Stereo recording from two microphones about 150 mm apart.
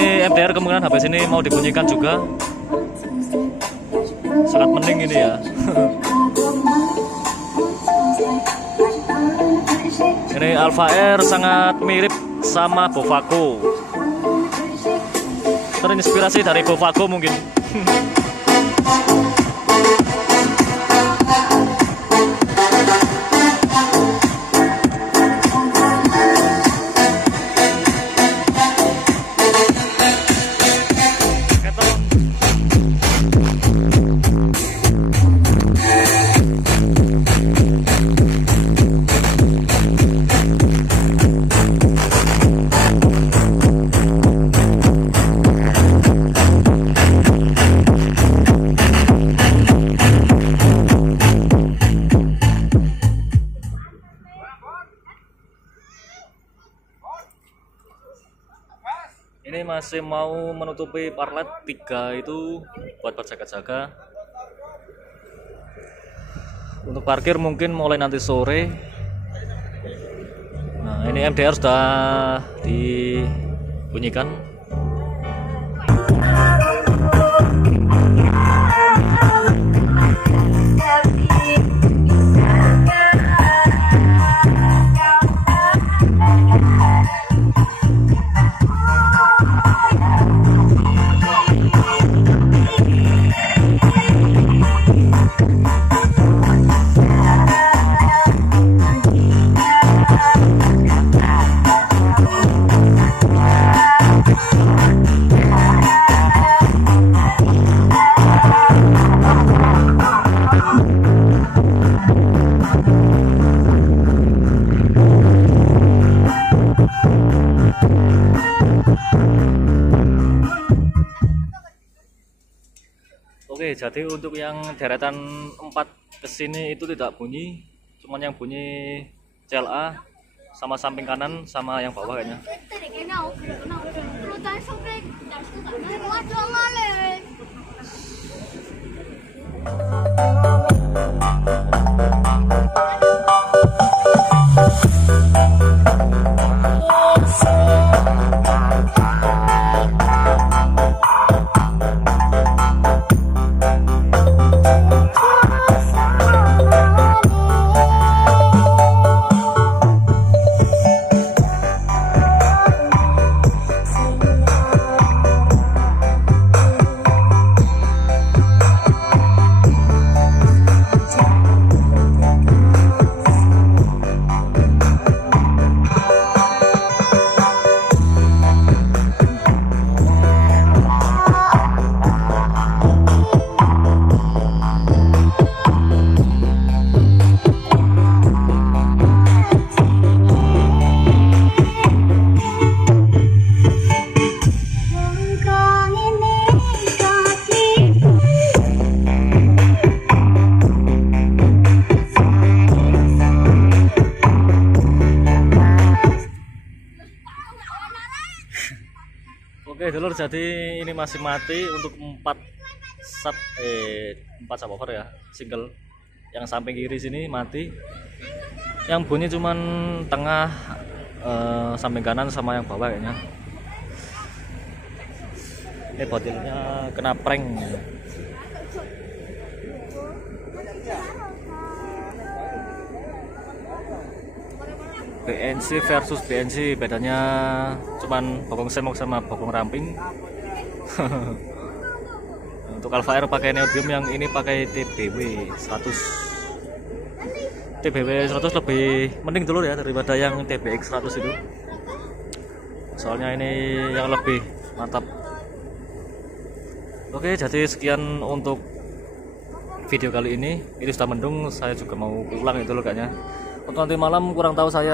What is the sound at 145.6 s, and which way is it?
Music, 10° left (ahead or behind).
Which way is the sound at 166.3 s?
90° left.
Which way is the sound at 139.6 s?
10° left (ahead or behind).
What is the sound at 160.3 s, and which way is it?
Music, 50° left (ahead or behind).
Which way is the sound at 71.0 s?
5° left (ahead or behind).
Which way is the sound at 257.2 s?
5° left (ahead or behind).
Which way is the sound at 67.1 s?
5° right (ahead or behind).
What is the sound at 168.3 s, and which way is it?
Music, 90° left.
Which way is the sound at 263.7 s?
30° left (ahead or behind).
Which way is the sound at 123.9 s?
10° left (ahead or behind).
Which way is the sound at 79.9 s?
35° left (ahead or behind).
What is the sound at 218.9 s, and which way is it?
Speech, 5° left (ahead or behind).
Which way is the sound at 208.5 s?
15° left (ahead or behind).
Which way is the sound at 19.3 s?
Centre (ahead or behind).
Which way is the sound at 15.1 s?
Centre (ahead or behind).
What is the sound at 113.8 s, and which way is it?
Music, 35° left (ahead or behind).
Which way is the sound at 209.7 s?
5° left (ahead or behind).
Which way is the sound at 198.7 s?
5° left (ahead or behind).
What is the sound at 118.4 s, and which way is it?
Music, 15° left (ahead or behind).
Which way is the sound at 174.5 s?
90° left.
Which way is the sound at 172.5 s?
90° left.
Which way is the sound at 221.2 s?
5° left (ahead or behind).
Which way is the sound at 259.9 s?
15° right (ahead or behind).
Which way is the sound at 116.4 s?
40° left (ahead or behind).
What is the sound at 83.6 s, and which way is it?
Music, 40° left (ahead or behind).